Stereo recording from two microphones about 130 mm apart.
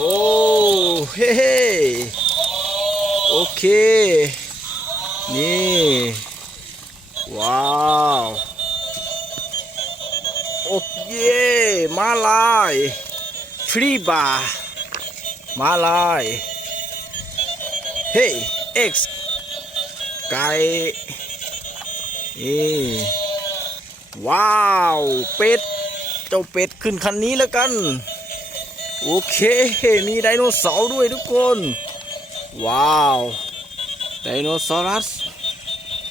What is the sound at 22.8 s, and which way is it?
Sheep, 30° left (ahead or behind).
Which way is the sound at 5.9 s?
Centre (ahead or behind).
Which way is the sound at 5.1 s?
5° right (ahead or behind).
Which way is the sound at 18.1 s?
10° left (ahead or behind).